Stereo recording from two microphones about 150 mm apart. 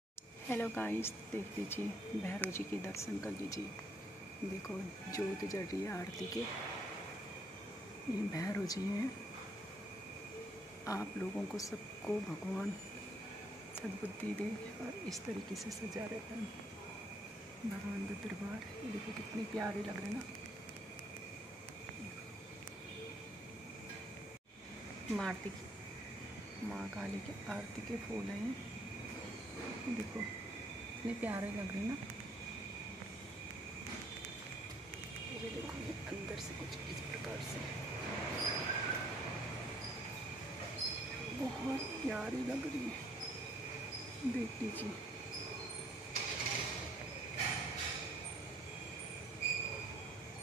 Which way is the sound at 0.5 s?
15° left (ahead or behind).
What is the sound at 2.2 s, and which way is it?
Speech, 15° left (ahead or behind).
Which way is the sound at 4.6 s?
25° left (ahead or behind).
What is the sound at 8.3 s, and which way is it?
Speech, 25° left (ahead or behind).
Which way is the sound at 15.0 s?
Centre (ahead or behind).